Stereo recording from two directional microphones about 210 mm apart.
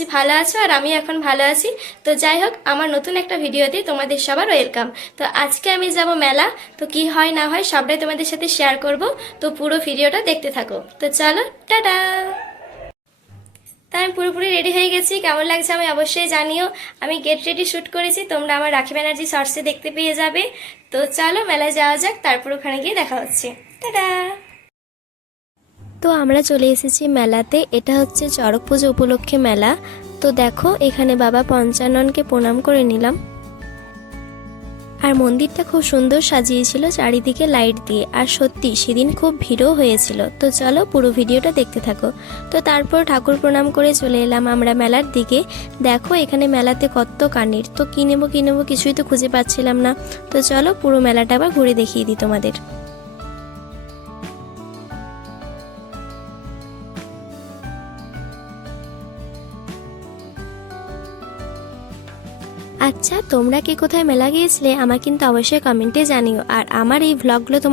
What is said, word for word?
ভালো আছো আর আমি এখন ভালো আছি। তো যাই হোক, আমার নতুন একটা ভিডিওতে তোমাদের সবার ওয়েলকাম। তো আজকে আমি যাব মেলা, তো কি হয় না হয় সবটাই তোমাদের সাথে শেয়ার করব। তো পুরো ভিডিওটা দেখতে থাকো। তো চলো, টাটা। তা আমি পুরোপুরি রেডি হয়ে গেছি, কেমন লাগছে আমি অবশ্যই জানিও। আমি গেট রেডি শ্যুট করেছি, তোমরা আমার রাখি ব্যানার্জি শর্টসে দেখতে পেয়ে যাবে। তো চলো মেলায় যাওয়া যাক, তারপর ওখানে গিয়ে দেখা হচ্ছে। টাটা। তো আমরা চলে এসেছি মেলাতে। এটা হচ্ছে চড়ক পুজো উপলক্ষে মেলা। তো দেখো, এখানে বাবা পঞ্চাননকে প্রণাম করে নিলাম। আর মন্দিরটা খুব সুন্দর সাজিয়েছিল চারিদিকে লাইট দিয়ে, আর সত্যি সেদিন খুব ভিড়ও হয়েছিল। তো চলো পুরো ভিডিওটা দেখতে থাকো। তো তারপর ঠাকুর প্রণাম করে চলে এলাম আমরা মেলার দিকে। দেখো এখানে মেলাতে কত কানের, তো কি নেবো কি নেবো কিছুই তো খুঁজে পাচ্ছিলাম না। তো চলো পুরো মেলাটা আবার ঘুরে দেখিয়ে দিই তোমাদের। আচ্ছা, তোমরা কে কোথায় মেলা গিয়েছিলে আমার কিন্তু অবশ্যই কমেন্টে জানিও। আর আমার এই ভ্লগগুলো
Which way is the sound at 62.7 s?
55° left (ahead or behind).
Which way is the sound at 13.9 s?
5° left (ahead or behind).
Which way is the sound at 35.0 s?
50° left (ahead or behind).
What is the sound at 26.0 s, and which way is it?
A woman's voice, 50° left (ahead or behind).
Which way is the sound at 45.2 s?
55° left (ahead or behind).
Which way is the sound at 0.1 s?
5° left (ahead or behind).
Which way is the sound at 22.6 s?
5° left (ahead or behind).